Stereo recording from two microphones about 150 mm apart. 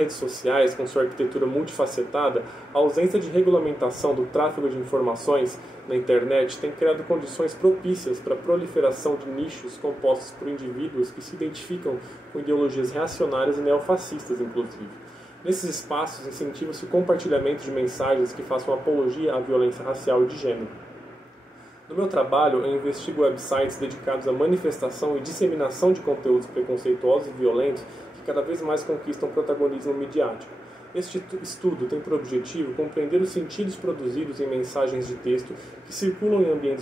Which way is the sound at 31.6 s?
Centre (ahead or behind).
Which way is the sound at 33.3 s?
Centre (ahead or behind).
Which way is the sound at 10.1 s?
30° right (ahead or behind).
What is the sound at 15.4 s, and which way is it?
Speech, centre (ahead or behind).